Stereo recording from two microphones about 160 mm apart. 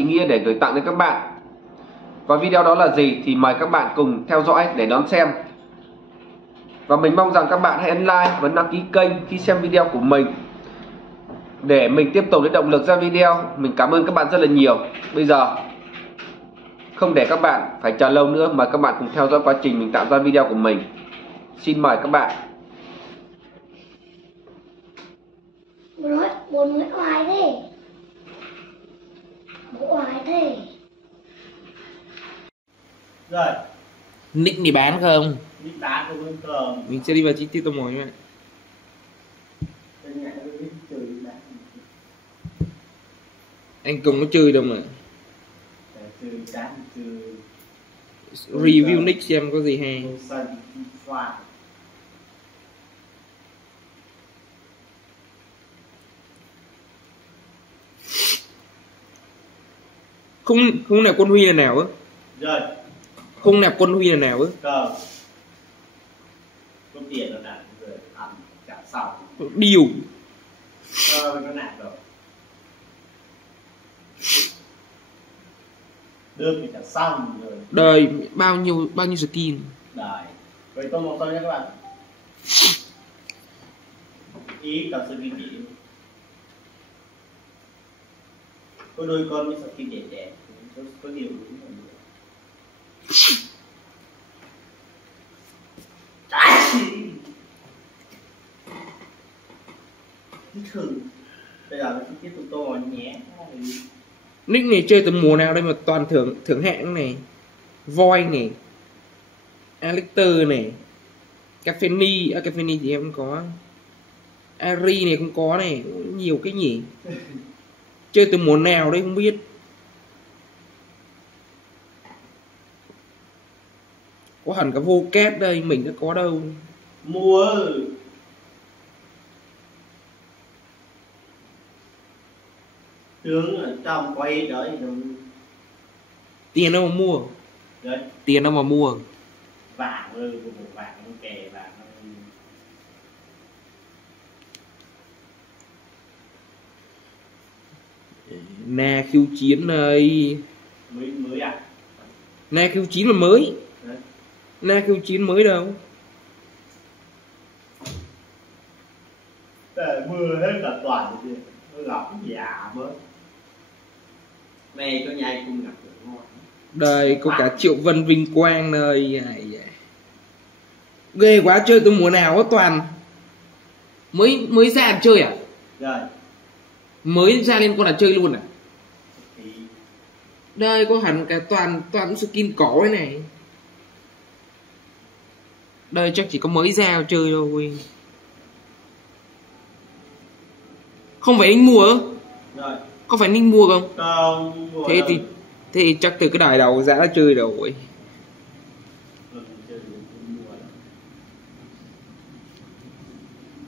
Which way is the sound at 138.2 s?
45° left (ahead or behind).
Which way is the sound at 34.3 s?
45° left (ahead or behind).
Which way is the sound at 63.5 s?
45° left (ahead or behind).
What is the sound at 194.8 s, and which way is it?
Speech, 45° left (ahead or behind).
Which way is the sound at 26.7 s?
90° right.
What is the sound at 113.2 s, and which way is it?
Speech, 45° left (ahead or behind).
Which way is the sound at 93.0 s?
40° left (ahead or behind).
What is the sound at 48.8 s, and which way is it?
Speech, 45° left (ahead or behind).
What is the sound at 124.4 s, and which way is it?
Speech, 45° left (ahead or behind).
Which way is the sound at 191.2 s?
50° left (ahead or behind).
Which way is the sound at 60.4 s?
50° left (ahead or behind).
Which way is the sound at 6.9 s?
5° right (ahead or behind).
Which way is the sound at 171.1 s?
40° left (ahead or behind).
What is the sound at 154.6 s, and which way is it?
Speech, 40° left (ahead or behind).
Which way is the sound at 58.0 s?
50° left (ahead or behind).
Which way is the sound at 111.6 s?
40° left (ahead or behind).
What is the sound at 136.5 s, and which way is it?
A man's voice, 45° left (ahead or behind).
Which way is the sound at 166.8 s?
40° left (ahead or behind).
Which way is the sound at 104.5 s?
45° left (ahead or behind).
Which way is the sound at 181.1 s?
70° left (ahead or behind).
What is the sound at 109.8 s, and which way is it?
A man's voice, 45° left (ahead or behind).